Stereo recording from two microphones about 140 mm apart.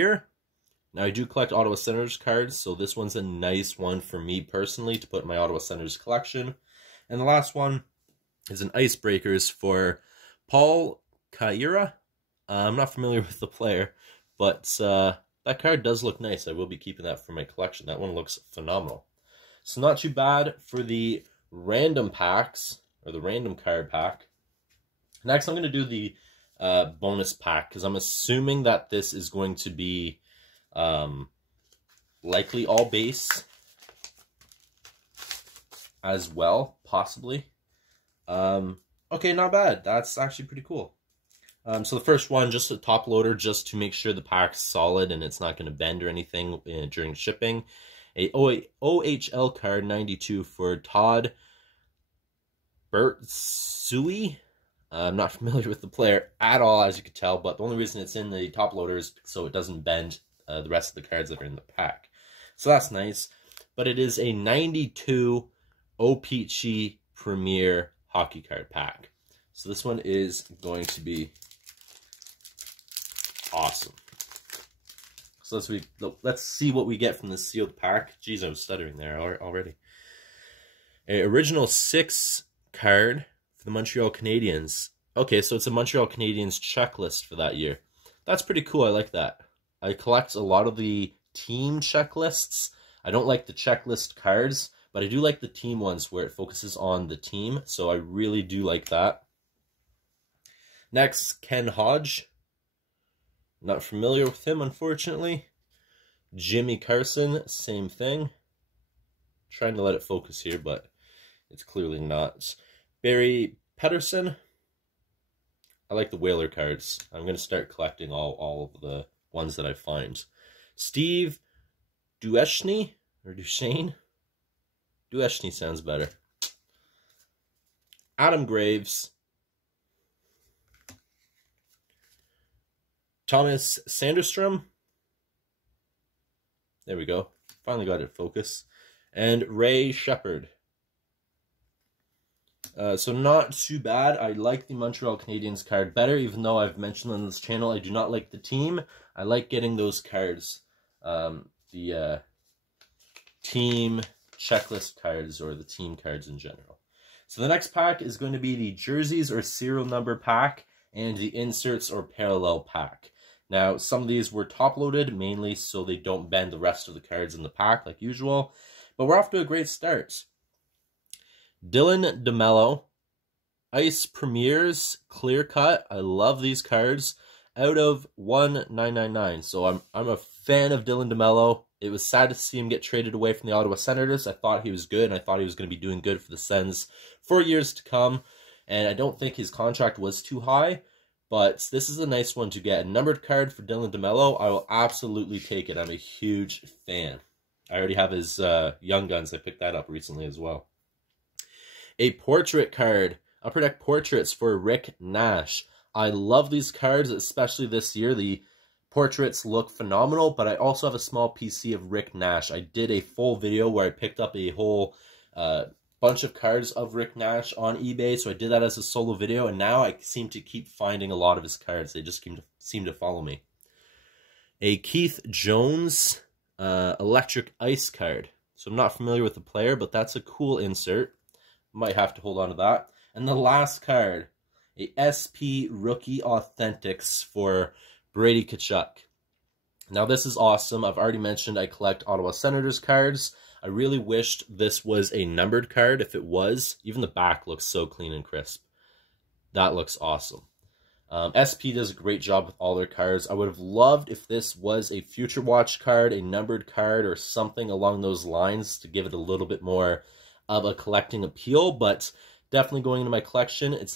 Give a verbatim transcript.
here. Now, I do collect Ottawa Senators cards, so this one's a nice one for me personally to put in my Ottawa Senators collection. And the last one is an Icebreakers for Paul Kariya. Uh, I'm not familiar with the player, but uh, that card does look nice. I will be keeping that for my collection. That one looks phenomenal. So not too bad for the random packs, or the random card pack. Next, I'm going to do the uh, bonus pack, because I'm assuming that this is going to be um, likely all base as well, possibly. Um, okay, not bad. That's actually pretty cool. Um, so the first one, just a top loader, just to make sure the pack's solid and it's not going to bend or anything uh, during shipping. A O H L card ninety-two for Todd Bertsui. Uh, I'm not familiar with the player at all, as you can tell, but the only reason it's in the top loader is so it doesn't bend uh, the rest of the cards that are in the pack. So that's nice. But it is a ninety-two O P C H Premier hockey card pack. So this one is going to be awesome. So let's, we, let's see what we get from this sealed pack. Jeez, I was stuttering there already. A original six card for the Montreal Canadiens. Okay, so it's a Montreal Canadiens checklist for that year. That's pretty cool. I like that. I collect a lot of the team checklists. I don't like the checklist cards, but I do like the team ones where it focuses on the team. So I really do like that. Next, Ken Hodge. Not familiar with him, unfortunately. Jimmy Carson, same thing. Trying to let it focus here, but it's clearly not. Barry Pedersen. I like the Whaler cards. I'm going to start collecting all, all of the ones that I find. Steve Duchesne, or Duchesne? Duchesne sounds better. Adam Graves. Thomas Sanderstrom. There we go. Finally got it focus. And Ray Shepherd. Uh, so not too bad. I like the Montreal Canadiens card better, even though I've mentioned on this channel I do not like the team. I like getting those cards. Um, the uh, team checklist cards, or the team cards in general. So the next pack is going to be the jerseys or serial number pack, and the inserts or parallel pack. Now, some of these were top-loaded, mainly so they don't bend the rest of the cards in the pack like usual. But we're off to a great start. Dylan DeMello, Ice Premiers, Clear Cut. I love these cards. Out of one nine nine nine. So I'm, I'm a fan of Dylan DeMello. It was sad to see him get traded away from the Ottawa Senators. I thought he was good, and I thought he was going to be doing good for the Sens for years to come. And I don't think his contract was too high. But this is a nice one to get. A numbered card for Dylan DeMello. I will absolutely take it. I'm a huge fan. I already have his uh, Young Guns. I picked that up recently as well. A portrait card. Upper Deck Portraits for Rick Nash. I love these cards, especially this year. The portraits look phenomenal, but I also have a small P C of Rick Nash. I did a full video where I picked up a whole uh, bunch of cards of Rick Nash on eBay, so I did that as a solo video, and now I seem to keep finding a lot of his cards. They just seem to, seem to follow me. A Keith Jones uh, Electric Ice card. So I'm not familiar with the player, but that's a cool insert. Might have to hold on to that. And the last card, a S P Rookie Authentics for Brady Tkachuk. Now this is awesome. I've already mentioned I collect Ottawa Senators cards. I really wished this was a numbered card. If it was, even the back looks so clean and crisp. That looks awesome. Um, S P does a great job with all their cards. I would have loved if this was a Future Watch card, a numbered card, or something along those lines to give it a little bit more of a collecting appeal, but definitely going into my collection. It's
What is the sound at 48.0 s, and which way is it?
Speech, 50° right (ahead or behind).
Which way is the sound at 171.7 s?
45° right (ahead or behind).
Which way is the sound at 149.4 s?
50° right (ahead or behind).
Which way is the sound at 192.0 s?
45° right (ahead or behind).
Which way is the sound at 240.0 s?
40° right (ahead or behind).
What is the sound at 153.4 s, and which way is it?
Speech, 45° right (ahead or behind).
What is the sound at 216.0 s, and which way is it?
Speech, 40° right (ahead or behind).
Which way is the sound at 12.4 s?
75° right (ahead or behind).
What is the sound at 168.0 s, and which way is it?
Speech, 35° right (ahead or behind).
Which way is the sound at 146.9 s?
20° right (ahead or behind).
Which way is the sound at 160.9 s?
30° right (ahead or behind).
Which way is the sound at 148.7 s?
20° right (ahead or behind).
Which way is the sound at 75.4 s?
30° right (ahead or behind).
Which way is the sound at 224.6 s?
70° right (ahead or behind).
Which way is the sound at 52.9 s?
50° right (ahead or behind).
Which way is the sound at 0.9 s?
50° right (ahead or behind).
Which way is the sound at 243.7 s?
45° right (ahead or behind).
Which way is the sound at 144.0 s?
55° right (ahead or behind).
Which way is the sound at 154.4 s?
35° right (ahead or behind).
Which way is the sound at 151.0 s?
30° right (ahead or behind).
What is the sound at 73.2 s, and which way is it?
Crumpling, 45° right (ahead or behind).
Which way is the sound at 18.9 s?
35° right (ahead or behind).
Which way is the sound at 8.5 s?
90° right.